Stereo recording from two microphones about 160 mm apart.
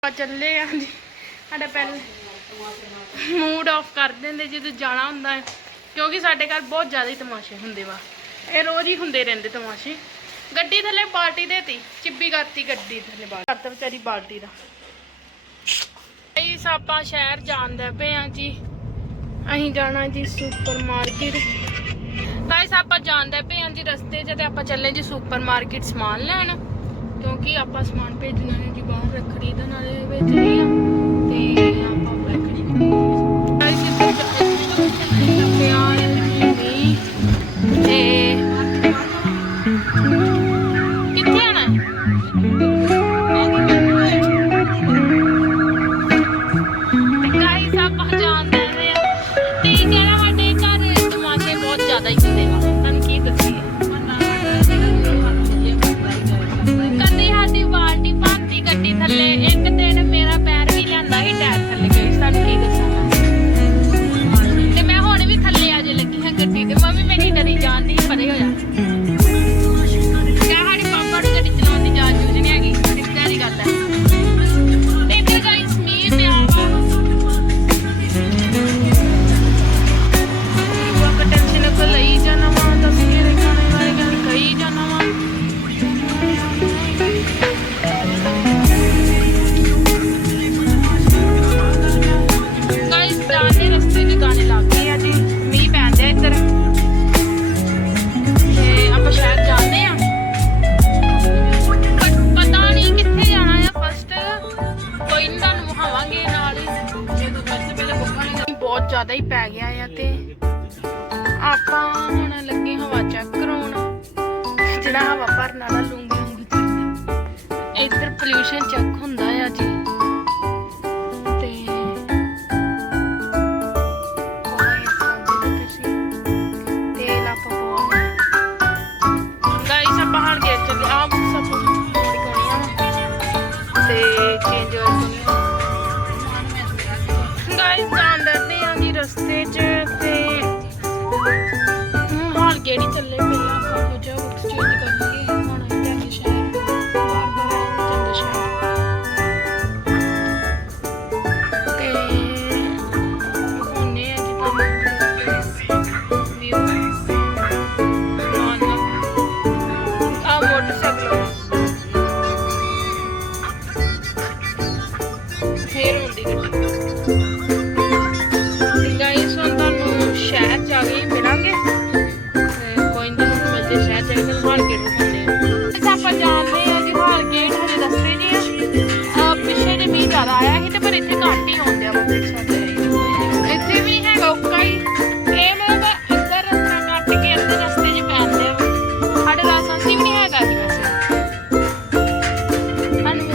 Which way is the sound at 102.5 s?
25° left (ahead or behind).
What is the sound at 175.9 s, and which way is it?
Music, 15° left (ahead or behind).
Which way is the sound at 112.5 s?
Centre (ahead or behind).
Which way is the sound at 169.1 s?
Centre (ahead or behind).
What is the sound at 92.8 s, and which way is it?
Music, 30° left (ahead or behind).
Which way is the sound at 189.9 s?
35° left (ahead or behind).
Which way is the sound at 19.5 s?
Centre (ahead or behind).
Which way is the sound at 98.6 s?
20° left (ahead or behind).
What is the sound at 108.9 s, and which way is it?
Speech, 20° left (ahead or behind).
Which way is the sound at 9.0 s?
Centre (ahead or behind).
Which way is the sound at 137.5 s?
15° left (ahead or behind).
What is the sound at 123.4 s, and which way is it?
Music, 15° right (ahead or behind).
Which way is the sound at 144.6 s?
Centre (ahead or behind).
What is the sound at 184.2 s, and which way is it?
Music, 30° left (ahead or behind).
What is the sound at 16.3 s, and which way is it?
Speech, 15° left (ahead or behind).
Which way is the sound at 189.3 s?
25° left (ahead or behind).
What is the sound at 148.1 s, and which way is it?
Music, centre (ahead or behind).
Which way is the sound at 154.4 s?
Centre (ahead or behind).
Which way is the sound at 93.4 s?
45° left (ahead or behind).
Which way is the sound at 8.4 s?
15° left (ahead or behind).